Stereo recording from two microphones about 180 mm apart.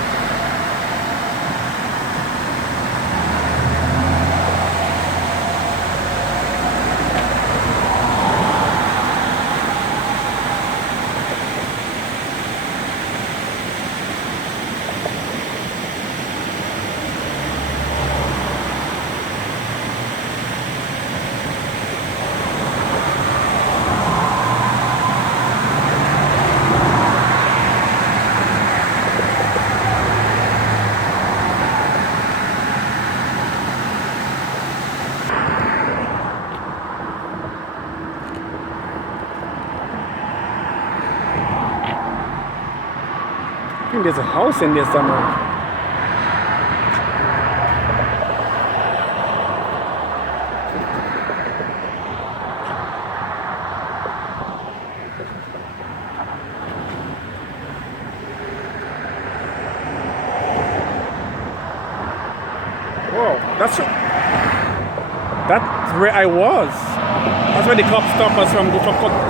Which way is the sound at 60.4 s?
45° left (ahead or behind).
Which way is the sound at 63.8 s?
45° left (ahead or behind).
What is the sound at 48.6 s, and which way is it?
Vehicle, 45° right (ahead or behind).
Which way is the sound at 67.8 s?
35° left (ahead or behind).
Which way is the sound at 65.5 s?
Centre (ahead or behind).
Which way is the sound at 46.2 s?
65° right (ahead or behind).